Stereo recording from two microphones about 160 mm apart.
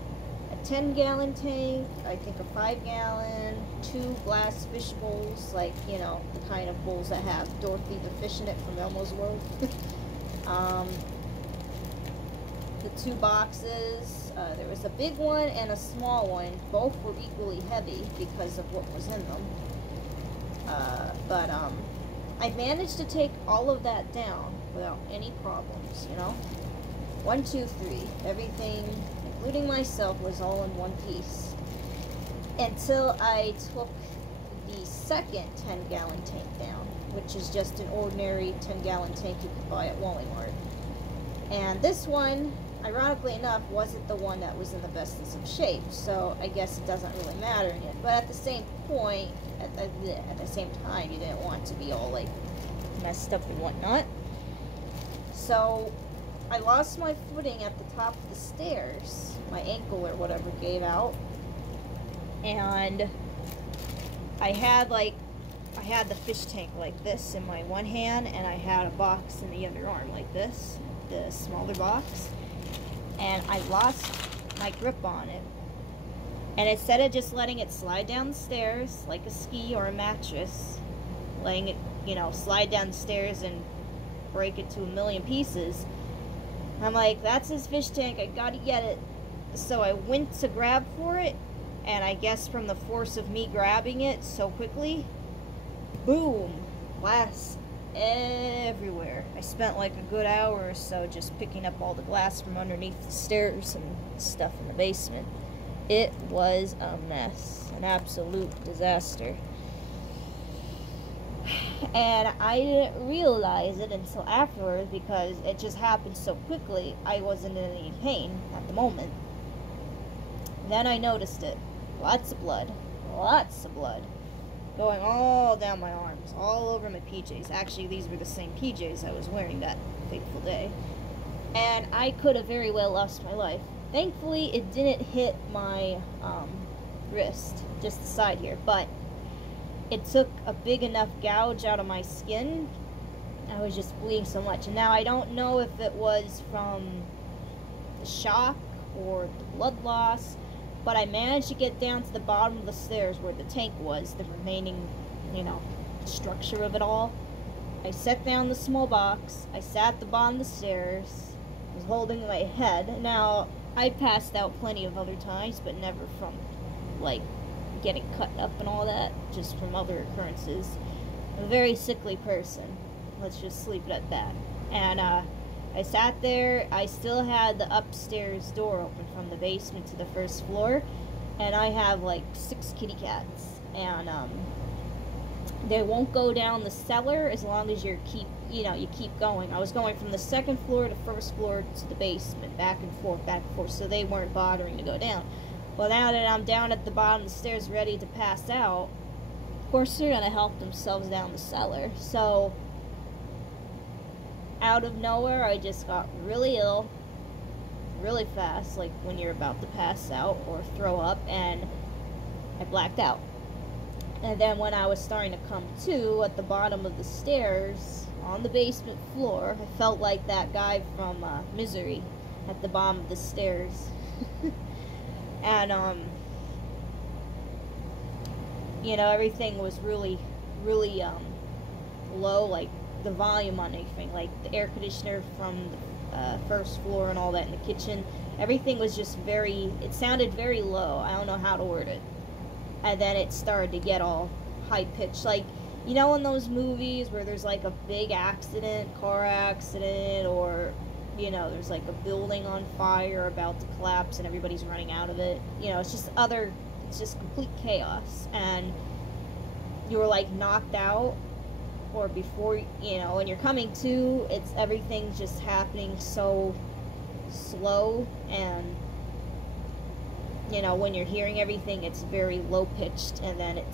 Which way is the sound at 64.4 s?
40° left (ahead or behind).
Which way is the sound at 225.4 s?
35° left (ahead or behind).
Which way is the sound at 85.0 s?
35° left (ahead or behind).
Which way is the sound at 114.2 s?
25° left (ahead or behind).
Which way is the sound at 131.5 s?
35° left (ahead or behind).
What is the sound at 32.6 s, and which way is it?
Speech, 25° left (ahead or behind).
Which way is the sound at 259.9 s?
30° left (ahead or behind).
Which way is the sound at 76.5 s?
40° left (ahead or behind).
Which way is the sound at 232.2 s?
25° left (ahead or behind).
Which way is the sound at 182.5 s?
25° left (ahead or behind).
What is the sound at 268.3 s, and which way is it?
Speech, 25° left (ahead or behind).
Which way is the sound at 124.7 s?
35° left (ahead or behind).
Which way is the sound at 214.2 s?
25° left (ahead or behind).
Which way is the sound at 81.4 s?
35° left (ahead or behind).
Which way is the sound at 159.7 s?
25° left (ahead or behind).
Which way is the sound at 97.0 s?
35° left (ahead or behind).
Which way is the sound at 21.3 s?
30° left (ahead or behind).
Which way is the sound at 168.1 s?
30° left (ahead or behind).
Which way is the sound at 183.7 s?
30° left (ahead or behind).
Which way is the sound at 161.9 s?
25° left (ahead or behind).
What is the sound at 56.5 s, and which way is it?
Speech, 30° left (ahead or behind).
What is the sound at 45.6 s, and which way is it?
A woman's voice, 30° left (ahead or behind).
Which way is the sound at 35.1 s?
30° left (ahead or behind).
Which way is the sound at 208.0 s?
25° left (ahead or behind).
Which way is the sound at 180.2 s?
30° left (ahead or behind).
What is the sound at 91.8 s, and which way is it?
A woman's voice, 35° left (ahead or behind).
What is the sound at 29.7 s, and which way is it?
Speech, 30° left (ahead or behind).